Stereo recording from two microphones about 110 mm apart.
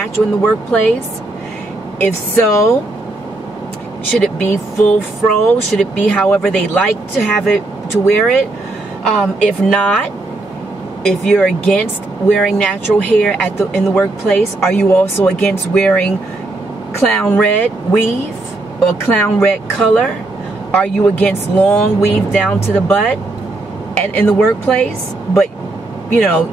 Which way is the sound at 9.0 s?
5° left (ahead or behind).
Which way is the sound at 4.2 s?
15° left (ahead or behind).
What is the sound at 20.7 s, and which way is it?
Speech, 15° left (ahead or behind).